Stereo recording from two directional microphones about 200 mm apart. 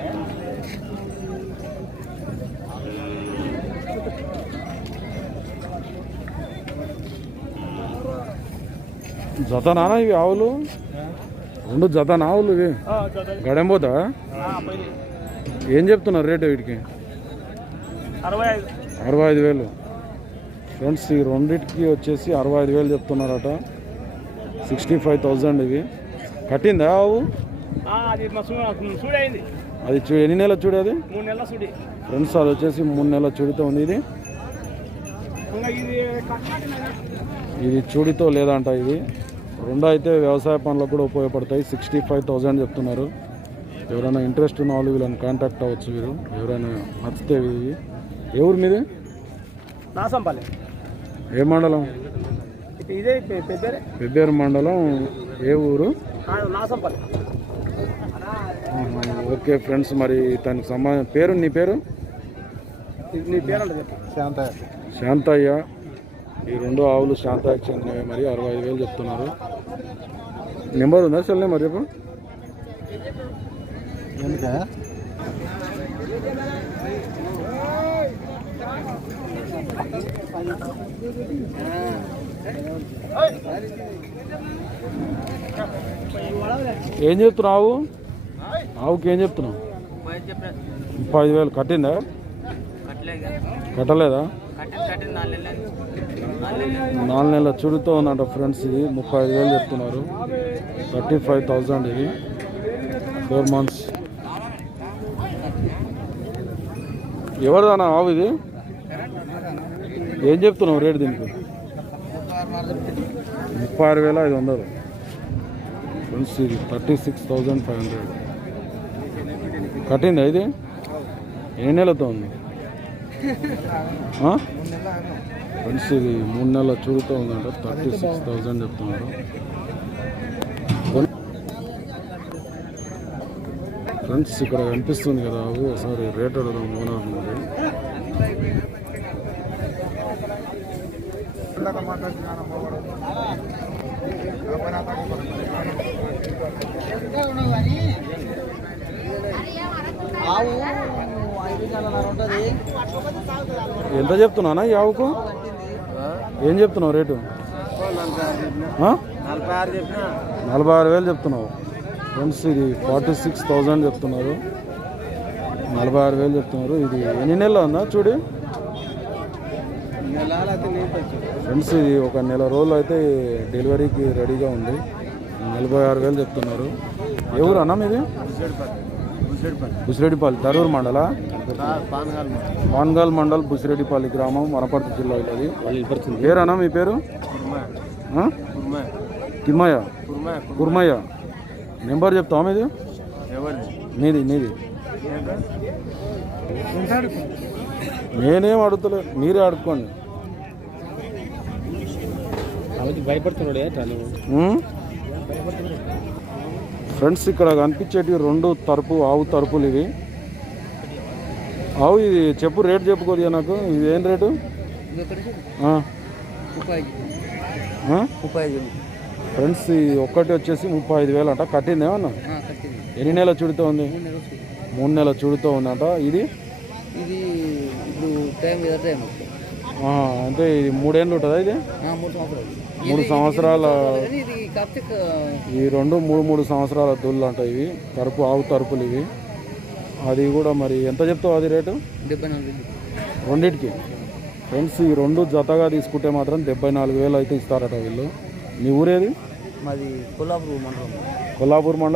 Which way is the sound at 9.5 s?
5° right (ahead or behind).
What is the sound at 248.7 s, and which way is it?
Speech, 5° right (ahead or behind).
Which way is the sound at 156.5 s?
10° right (ahead or behind).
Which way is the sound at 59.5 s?
5° right (ahead or behind).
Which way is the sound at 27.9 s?
40° right (ahead or behind).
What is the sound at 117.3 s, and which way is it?
Speech, 5° right (ahead or behind).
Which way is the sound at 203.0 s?
35° right (ahead or behind).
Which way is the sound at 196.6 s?
50° left (ahead or behind).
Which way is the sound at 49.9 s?
10° right (ahead or behind).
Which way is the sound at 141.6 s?
20° right (ahead or behind).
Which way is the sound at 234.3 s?
45° left (ahead or behind).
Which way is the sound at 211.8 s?
5° right (ahead or behind).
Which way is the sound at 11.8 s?
10° right (ahead or behind).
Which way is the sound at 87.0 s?
5° right (ahead or behind).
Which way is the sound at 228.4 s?
45° left (ahead or behind).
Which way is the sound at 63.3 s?
15° right (ahead or behind).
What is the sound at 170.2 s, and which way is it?
Speech, 55° right (ahead or behind).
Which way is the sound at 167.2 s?
5° right (ahead or behind).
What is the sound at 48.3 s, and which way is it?
Speech, 20° right (ahead or behind).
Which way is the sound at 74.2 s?
20° right (ahead or behind).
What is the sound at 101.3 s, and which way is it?
A man's voice, centre (ahead or behind).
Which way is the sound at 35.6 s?
35° right (ahead or behind).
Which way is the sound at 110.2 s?
5° right (ahead or behind).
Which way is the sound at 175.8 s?
5° right (ahead or behind).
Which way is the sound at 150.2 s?
25° right (ahead or behind).